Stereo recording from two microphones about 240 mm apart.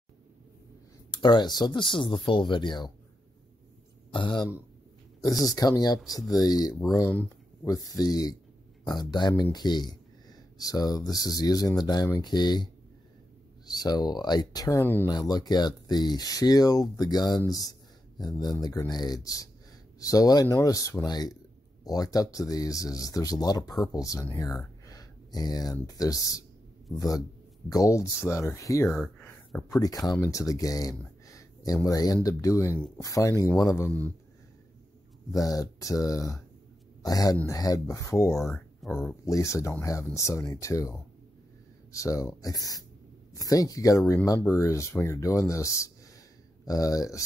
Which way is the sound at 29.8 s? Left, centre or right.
Centre.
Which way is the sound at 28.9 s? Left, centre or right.
Centre.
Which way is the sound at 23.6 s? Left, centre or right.
Centre.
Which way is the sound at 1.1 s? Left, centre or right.
Centre.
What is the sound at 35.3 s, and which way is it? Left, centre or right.
Speech, centre.